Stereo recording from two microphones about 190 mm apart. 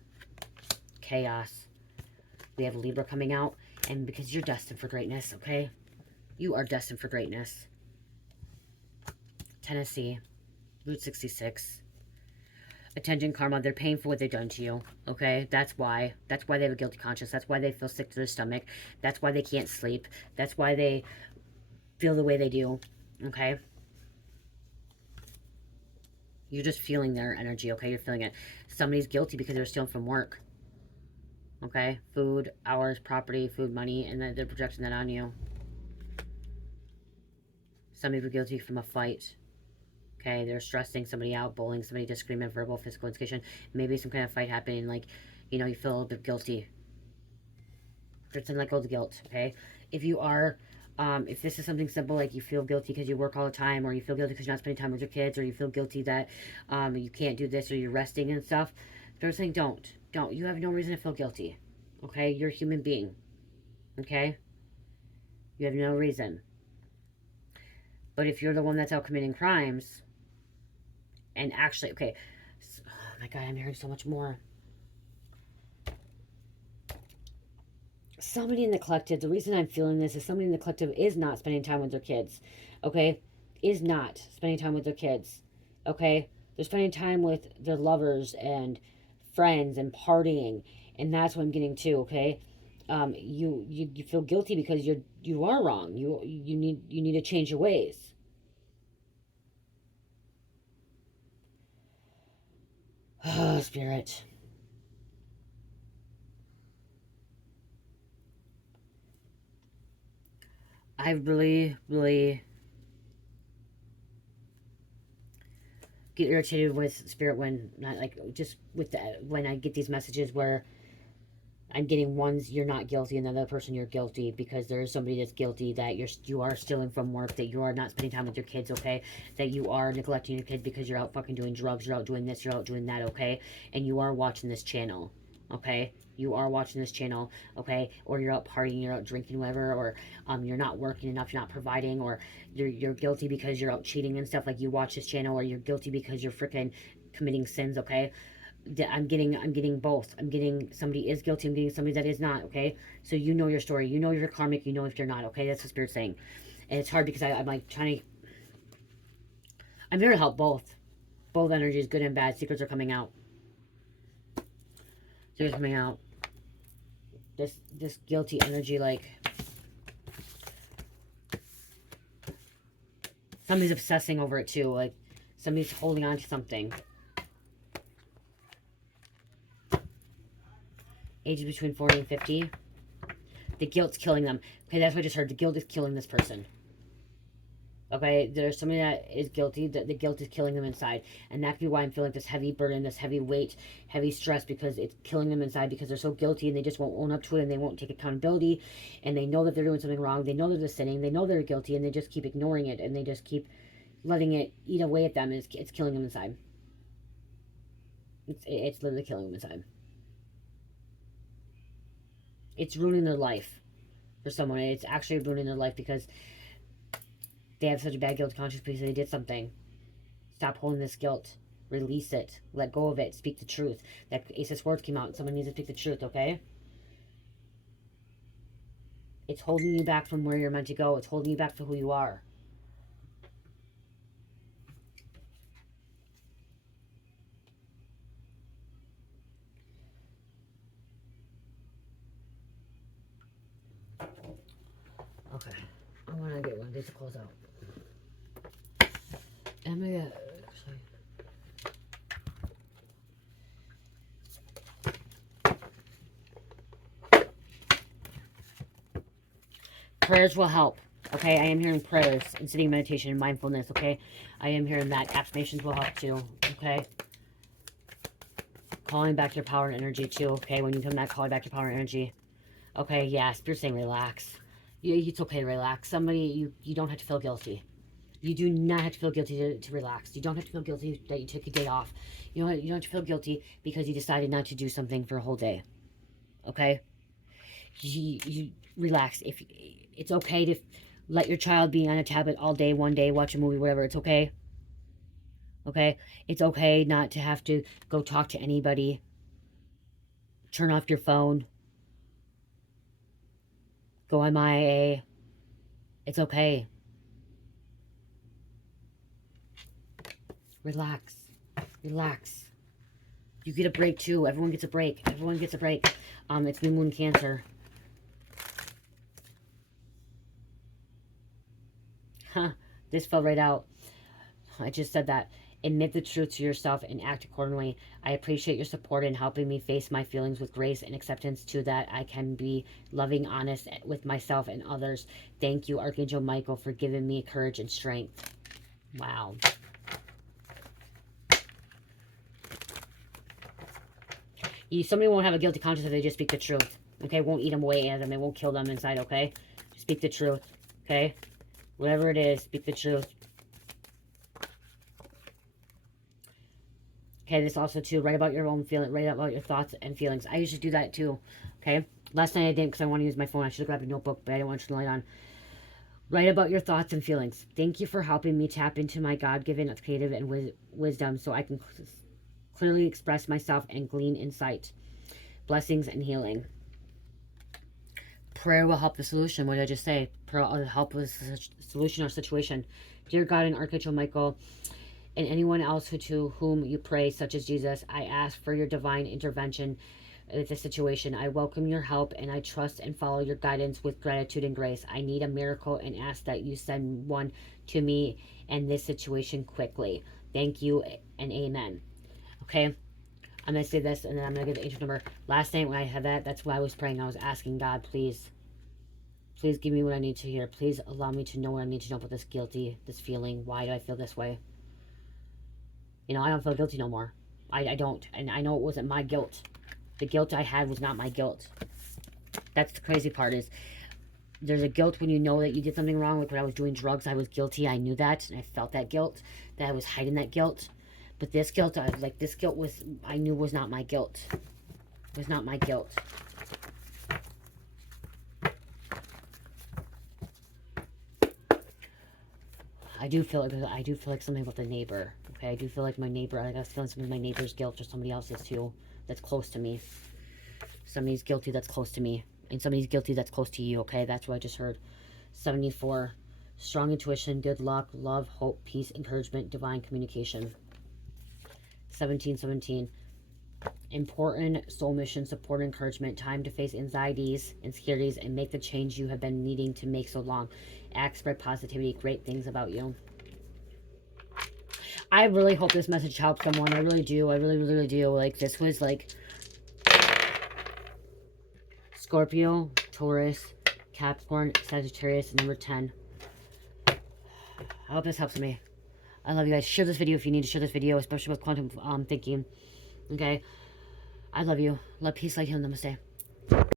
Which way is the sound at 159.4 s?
45° right (ahead or behind).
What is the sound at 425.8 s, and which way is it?
Speech, 40° right (ahead or behind).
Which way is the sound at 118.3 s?
40° right (ahead or behind).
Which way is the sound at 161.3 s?
40° right (ahead or behind).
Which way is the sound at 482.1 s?
30° right (ahead or behind).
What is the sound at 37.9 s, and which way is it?
Speech, 50° right (ahead or behind).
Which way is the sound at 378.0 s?
45° right (ahead or behind).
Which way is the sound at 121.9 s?
35° right (ahead or behind).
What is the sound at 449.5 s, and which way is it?
Speech, 35° right (ahead or behind).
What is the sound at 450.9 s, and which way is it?
Speech, 40° right (ahead or behind).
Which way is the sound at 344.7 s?
35° right (ahead or behind).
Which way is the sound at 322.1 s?
40° right (ahead or behind).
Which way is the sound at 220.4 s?
40° right (ahead or behind).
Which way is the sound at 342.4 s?
10° right (ahead or behind).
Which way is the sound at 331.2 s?
30° right (ahead or behind).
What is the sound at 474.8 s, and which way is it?
Speech, 35° right (ahead or behind).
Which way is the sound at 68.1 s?
45° right (ahead or behind).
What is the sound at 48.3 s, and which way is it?
Speech, 45° right (ahead or behind).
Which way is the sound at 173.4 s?
40° right (ahead or behind).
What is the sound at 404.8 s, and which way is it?
Speech, 30° right (ahead or behind).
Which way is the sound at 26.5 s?
50° right (ahead or behind).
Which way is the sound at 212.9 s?
40° right (ahead or behind).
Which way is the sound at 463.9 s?
35° right (ahead or behind).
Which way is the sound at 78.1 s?
35° right (ahead or behind).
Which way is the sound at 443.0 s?
35° right (ahead or behind).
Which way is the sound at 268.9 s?
35° right (ahead or behind).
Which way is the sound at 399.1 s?
25° right (ahead or behind).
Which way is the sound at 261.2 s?
40° right (ahead or behind).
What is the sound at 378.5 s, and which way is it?
Speech, 45° right (ahead or behind).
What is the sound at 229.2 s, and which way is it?
Speech, 35° right (ahead or behind).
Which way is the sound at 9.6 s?
45° right (ahead or behind).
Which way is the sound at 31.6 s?
50° right (ahead or behind).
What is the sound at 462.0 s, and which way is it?
Speech, 35° right (ahead or behind).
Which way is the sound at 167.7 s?
40° right (ahead or behind).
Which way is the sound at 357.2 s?
35° right (ahead or behind).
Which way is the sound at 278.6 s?
30° right (ahead or behind).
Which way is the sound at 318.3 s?
15° right (ahead or behind).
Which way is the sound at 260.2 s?
40° right (ahead or behind).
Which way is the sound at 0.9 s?
45° right (ahead or behind).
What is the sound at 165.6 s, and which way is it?
Speech, 45° right (ahead or behind).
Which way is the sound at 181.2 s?
40° right (ahead or behind).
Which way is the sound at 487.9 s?
40° right (ahead or behind).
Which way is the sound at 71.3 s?
45° right (ahead or behind).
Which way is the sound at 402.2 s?
35° right (ahead or behind).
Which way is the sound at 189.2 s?
40° right (ahead or behind).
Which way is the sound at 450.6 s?
20° right (ahead or behind).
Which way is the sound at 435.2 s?
40° right (ahead or behind).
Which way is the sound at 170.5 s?
20° right (ahead or behind).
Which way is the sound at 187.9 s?
40° right (ahead or behind).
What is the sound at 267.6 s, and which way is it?
Shuffling cards, 15° right (ahead or behind).